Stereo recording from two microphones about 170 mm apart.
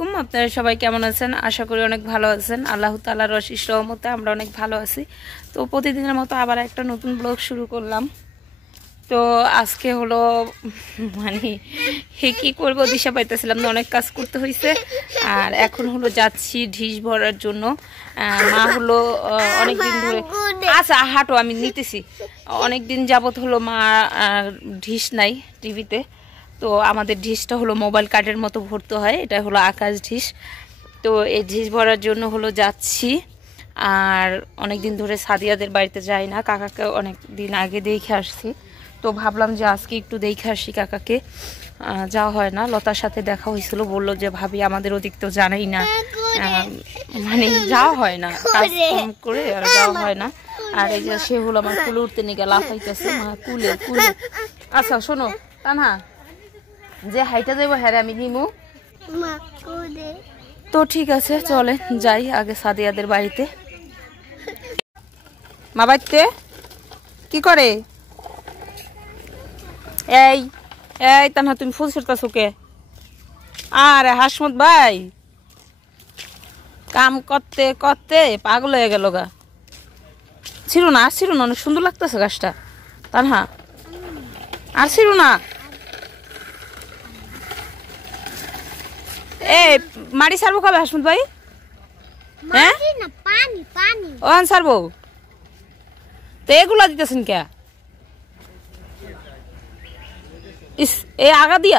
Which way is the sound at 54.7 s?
30° left (ahead or behind).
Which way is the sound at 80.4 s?
Centre (ahead or behind).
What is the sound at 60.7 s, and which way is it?
A child's voice, 10° left (ahead or behind).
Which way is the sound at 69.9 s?
Centre (ahead or behind).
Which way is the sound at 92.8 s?
70° right (ahead or behind).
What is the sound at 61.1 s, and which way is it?
A woman's voice, 10° left (ahead or behind).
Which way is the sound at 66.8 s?
10° right (ahead or behind).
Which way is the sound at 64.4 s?
5° right (ahead or behind).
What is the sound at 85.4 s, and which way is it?
Bicycle, 75° right (ahead or behind).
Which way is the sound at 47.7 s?
5° right (ahead or behind).